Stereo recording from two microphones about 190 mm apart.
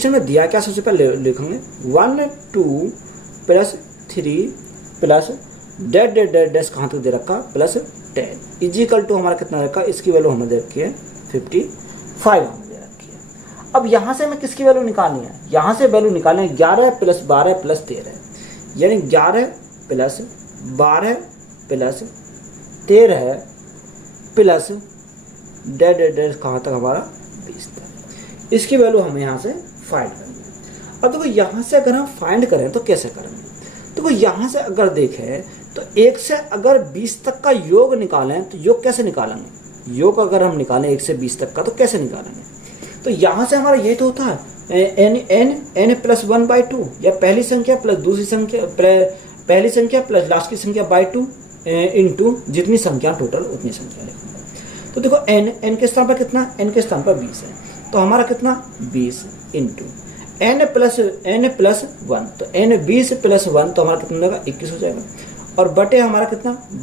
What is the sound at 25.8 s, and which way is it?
A woman's voice, 45° right (ahead or behind).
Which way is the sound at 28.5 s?
55° right (ahead or behind).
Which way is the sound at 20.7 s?
45° right (ahead or behind).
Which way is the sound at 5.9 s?
45° right (ahead or behind).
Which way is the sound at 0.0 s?
50° right (ahead or behind).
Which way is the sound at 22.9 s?
35° right (ahead or behind).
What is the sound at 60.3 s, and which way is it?
Speech, 45° right (ahead or behind).